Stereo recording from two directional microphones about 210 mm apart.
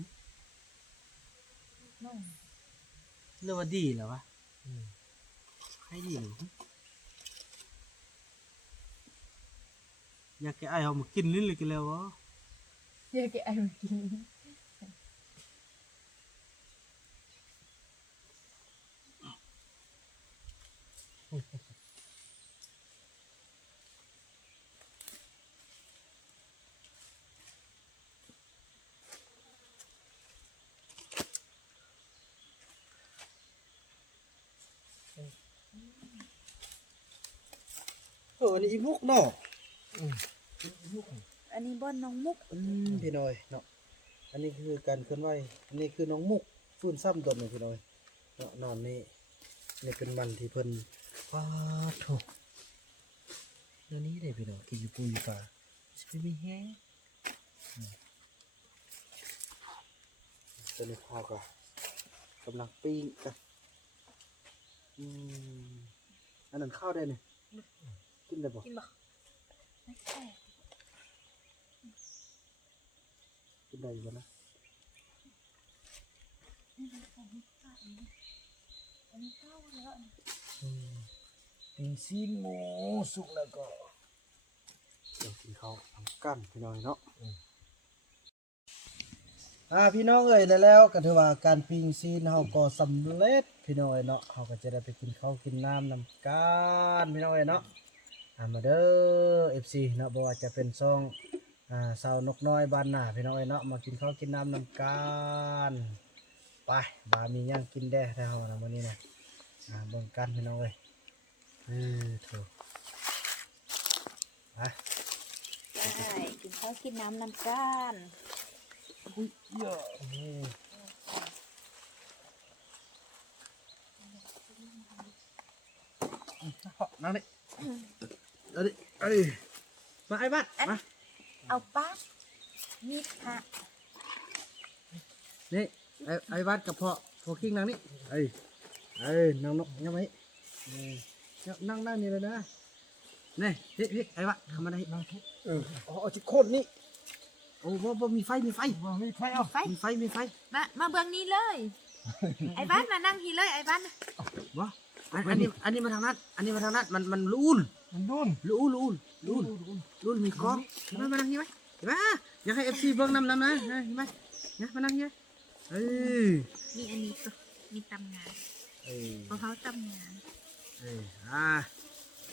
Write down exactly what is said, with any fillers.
เรียกว่าดีเหรอวะให้ดีหรืออยากแกไอ้เขามากินลิ้นเลยกันแล้ววะอยากแกไอ้มากินเอออันนี้อีมุกเนาะอันนี้บ้านน้องมุกอืมพี่น้อยเนาะอันนี้คือการเคลื่อนไหวอันนี้คือน้องมุกฟื้นซ้ำตนหนึ่งพี่น้อยเนาะนอนนี่นี่เป็นมันที่เพิ่นว้าถูกเดี๋ยวนี้เลยพี่น้อยกินอยู่ปูอยู่ป่าจะไม่แห้งตัวนี้พอก่อนกำลังปิ้งกันอืมอันนั้นข้าวได้เนี่ยกินได้บ่กินบ่ไม่ใช่กินได้อยู่นะอันนี้ข้าวแล้วปิ้งซีนหมูสุกแล้วก็เดี๋ยวกินข้าวทำกันพี่น้อยเนาะอ่าพี่น้องเอ้ยแล้วก็ถือว่าการปิ้งซีนเฮาก็สำเร็จพี่น้อยเนาะเฮาก็จะได้ไปกินข้าวกินน้ำนำกันพี่น้อยเนาะมาเด้อ เอฟ ซี เนาะบ่ว่าจะเป็นซองอ่าสาวนกน้อยบ้านหน้าพี่น้องเอ้ยเนาะมากินข้าวกินน้ำนำกันไปบามีย่างกินได้แล้วนะมื้อนี้นะอ่าเบิ่งกันพี่น้องเอ้ยเออถูกไปได้กินข้าวกินน้ำนำกันอุ้ยเยอะนั่งดิเอาดิเอาดิมาไอ้บ้านมาเอาป้ามีดค่ะนี่ไอ้ไอ้บ้านกับพ่อพ่อคิงนั่งนี่ไอ้ไอ้นั่งนกยังไงนั่งนั่งนี่เลยนะนี่พี่พี่ไอ้บ้านทำอะไรนั่งทุกเออเอาจิโคตรนี่โอ้บ่บ่มีไฟมีไฟมีไฟเอาไฟมีไฟมีไฟมามาเบื้องนี้เลยไอ้บ้านมานั่งทีเลยไอ้บ้านบ่อันนี้อันนี้มาทางนั้นอันนี้มาทางนั้นมันมันลูนมันลูนลูนลูนลูนลูนมีกล้องมามานั่งนี่ไหมมาอยากให้เอฟซีเบิ้งน้ำน้ำนะเห็นไหมเนี่ยมานั่งนี่เออมีอันนี้ก็มีตำงานเพราะเขาตำงานเอออ่า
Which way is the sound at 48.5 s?
45° right (ahead or behind).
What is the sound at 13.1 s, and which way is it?
Speech, 10° right (ahead or behind).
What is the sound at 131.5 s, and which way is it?
Speech, 10° right (ahead or behind).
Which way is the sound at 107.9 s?
50° right (ahead or behind).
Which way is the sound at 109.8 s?
50° right (ahead or behind).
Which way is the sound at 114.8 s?
40° left (ahead or behind).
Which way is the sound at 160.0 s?
5° right (ahead or behind).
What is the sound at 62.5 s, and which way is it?
Speech, 30° right (ahead or behind).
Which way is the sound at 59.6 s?
25° right (ahead or behind).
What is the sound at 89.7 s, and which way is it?
A man's voice, 50° right (ahead or behind).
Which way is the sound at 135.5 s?
Centre (ahead or behind).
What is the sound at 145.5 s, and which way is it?
Speech, 20° right (ahead or behind).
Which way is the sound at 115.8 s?
40° left (ahead or behind).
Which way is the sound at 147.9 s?
Centre (ahead or behind).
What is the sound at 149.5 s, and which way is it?
Speech, centre (ahead or behind).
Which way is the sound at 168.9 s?
5° right (ahead or behind).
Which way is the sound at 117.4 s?
20° left (ahead or behind).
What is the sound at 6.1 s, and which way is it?
Speech, 35° right (ahead or behind).